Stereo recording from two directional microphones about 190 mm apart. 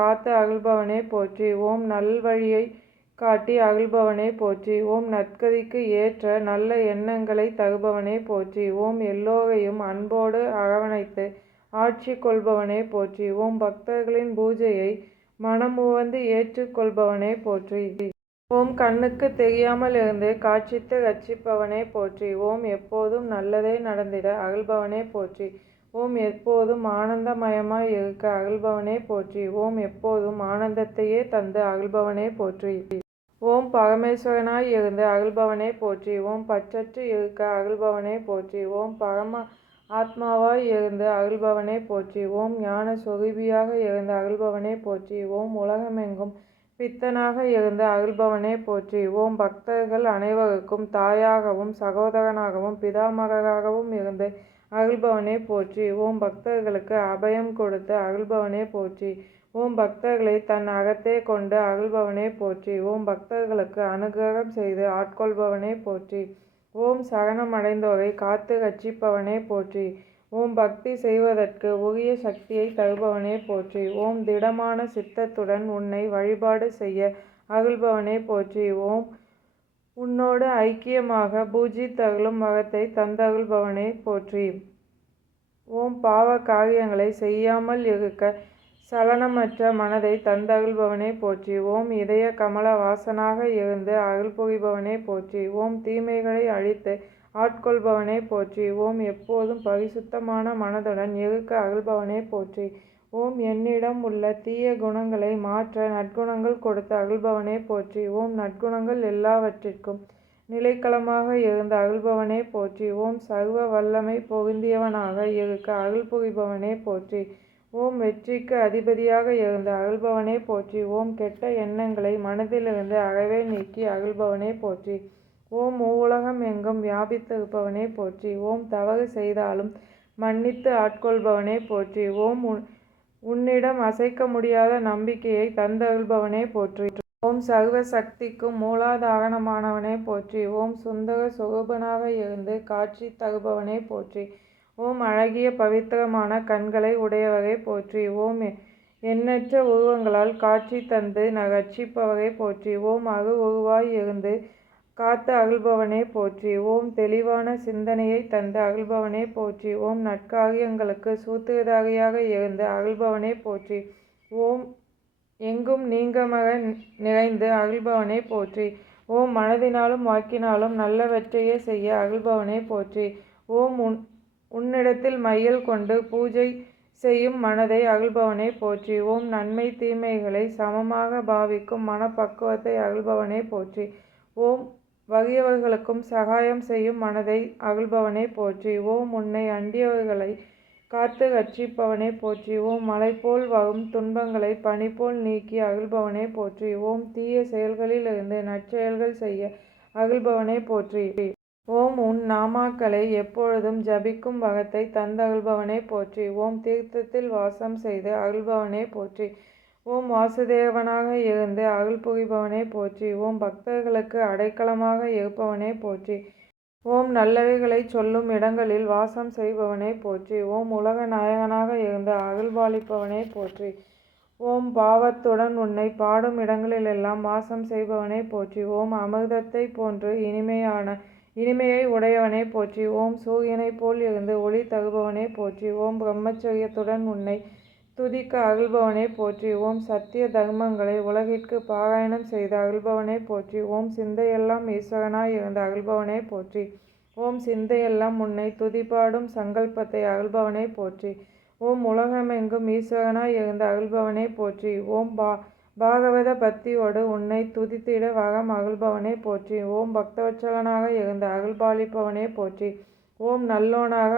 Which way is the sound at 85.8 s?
15° right (ahead or behind).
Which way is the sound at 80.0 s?
15° right (ahead or behind).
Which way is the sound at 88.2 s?
15° right (ahead or behind).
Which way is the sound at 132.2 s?
15° right (ahead or behind).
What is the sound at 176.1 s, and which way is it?
A woman's voice, 15° right (ahead or behind).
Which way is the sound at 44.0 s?
15° right (ahead or behind).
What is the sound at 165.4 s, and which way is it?
Speech, 15° right (ahead or behind).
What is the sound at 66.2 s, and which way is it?
Speech, 15° right (ahead or behind).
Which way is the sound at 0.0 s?
15° right (ahead or behind).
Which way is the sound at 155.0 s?
15° right (ahead or behind).